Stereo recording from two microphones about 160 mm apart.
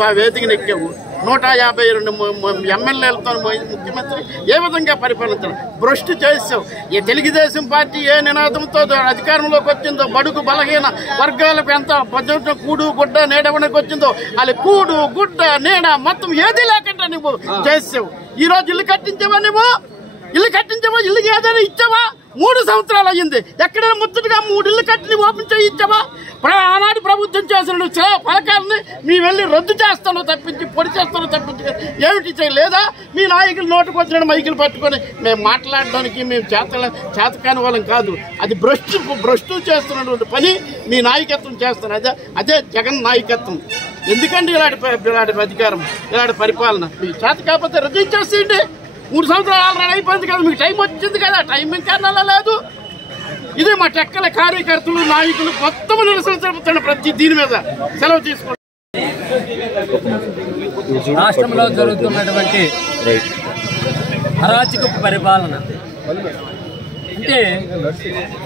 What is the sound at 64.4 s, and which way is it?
A man's voice, 25° left (ahead or behind).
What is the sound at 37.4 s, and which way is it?
A man's voice, 40° left (ahead or behind).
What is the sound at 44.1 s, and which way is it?
A woman's voice, 5° left (ahead or behind).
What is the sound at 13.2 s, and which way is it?
A man's voice, centre (ahead or behind).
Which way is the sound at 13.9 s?
30° left (ahead or behind).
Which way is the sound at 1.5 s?
5° left (ahead or behind).